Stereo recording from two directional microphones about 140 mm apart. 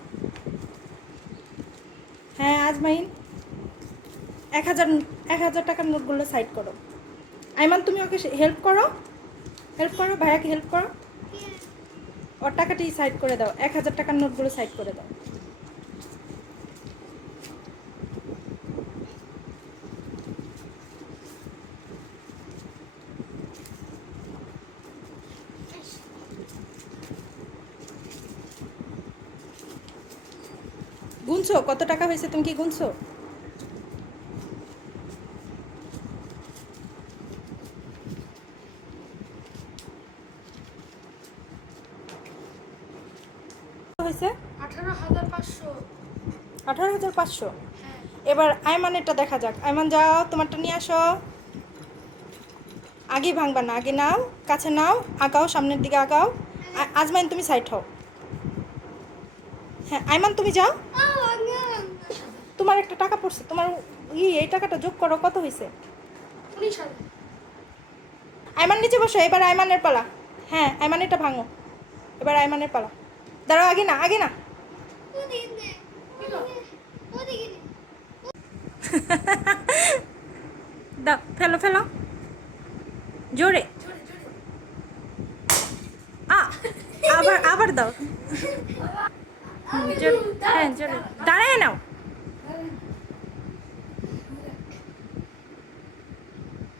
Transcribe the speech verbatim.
হ্যাঁ আজমাইন, এক হাজার এক হাজার টাকার নোটগুলো সাইড করো। আইমান তুমি ওকে হেল্প করো, হেল্প করো ভাইয়াকে হেল্প করো, ওর টাকাটি সাইড করে দাও, এক হাজার টাকার নোটগুলো সাইড করে দাও। গুনছো কত টাকা হয়েছে, তুমি কি গুনছো? হয়েছে আঠারো হাজার পাঁচশো। আঠারো হাজার পাঁচশো। এবার আইমানেরটা দেখা যাক। আইমান যাও, তোমারটা নিয়ে আসো। আগে ভাঙবা না, আগে নাও, কাছে নাও, আঁকাও, সামনের দিকে আঁকাও। আজমাইন তুমি সাইড হও। হ্যাঁ আইমান তুমি যাও, তোমার একটা টাকা পড়ছে, তোমার ই এই টাকাটা যোগ করো, কত হয়েছে? আইমান নিচে বসো। এবার আইমানের পালা। হ্যাঁ আইমানেরটা ভাঙো, এবার আইমানের পালা। দাঁড়াও, আগে না, আগে না। দাও, ফেলো ফেলো জোরে। আবার আবার দাও। হ্যাঁ জোরে দাঁড়ায় নাও।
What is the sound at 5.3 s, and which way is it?
A woman's voice, 35° left (ahead or behind).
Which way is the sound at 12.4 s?
35° left (ahead or behind).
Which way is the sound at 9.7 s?
40° left (ahead or behind).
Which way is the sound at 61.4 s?
55° left (ahead or behind).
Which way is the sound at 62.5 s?
10° right (ahead or behind).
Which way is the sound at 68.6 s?
5° right (ahead or behind).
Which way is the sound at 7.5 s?
35° left (ahead or behind).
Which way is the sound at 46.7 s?
5° right (ahead or behind).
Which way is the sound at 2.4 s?
40° left (ahead or behind).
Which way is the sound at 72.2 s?
Centre (ahead or behind).